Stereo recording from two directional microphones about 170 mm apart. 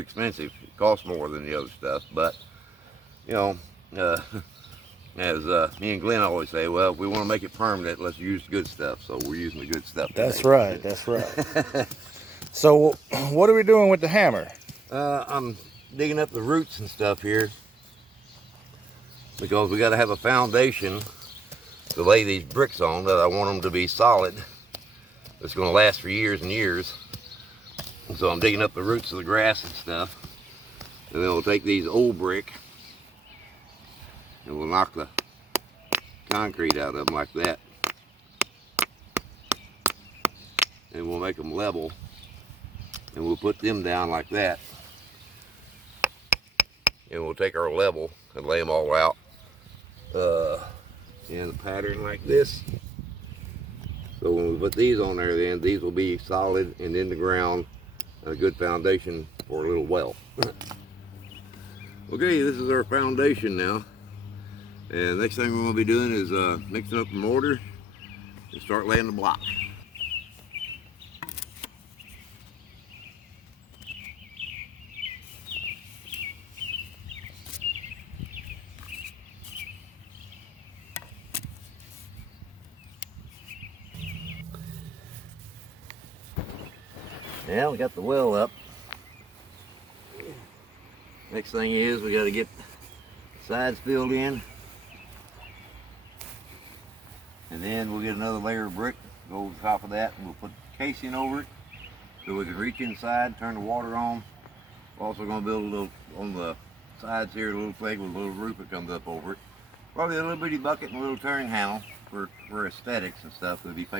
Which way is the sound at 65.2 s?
55° left (ahead or behind).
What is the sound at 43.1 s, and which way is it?
Speech, 20° right (ahead or behind).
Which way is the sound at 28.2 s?
Centre (ahead or behind).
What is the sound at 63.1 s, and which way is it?
Speech, 50° left (ahead or behind).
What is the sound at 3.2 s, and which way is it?
Speech, 15° right (ahead or behind).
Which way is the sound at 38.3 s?
15° right (ahead or behind).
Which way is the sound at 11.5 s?
5° right (ahead or behind).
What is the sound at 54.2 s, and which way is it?
Speech, 25° right (ahead or behind).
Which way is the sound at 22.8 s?
5° right (ahead or behind).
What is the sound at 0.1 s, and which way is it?
Speech, 15° right (ahead or behind).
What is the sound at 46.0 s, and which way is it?
Speech, 10° right (ahead or behind).